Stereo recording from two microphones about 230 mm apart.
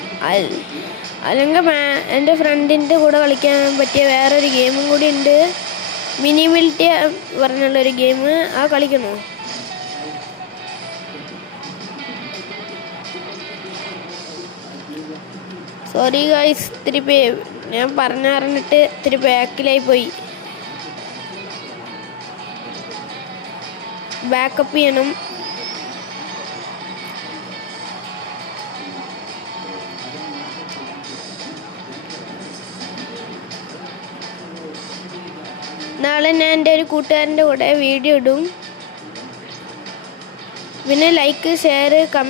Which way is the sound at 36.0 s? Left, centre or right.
Left.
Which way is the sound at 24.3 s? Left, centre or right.
Left.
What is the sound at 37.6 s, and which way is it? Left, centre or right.
Speech, left.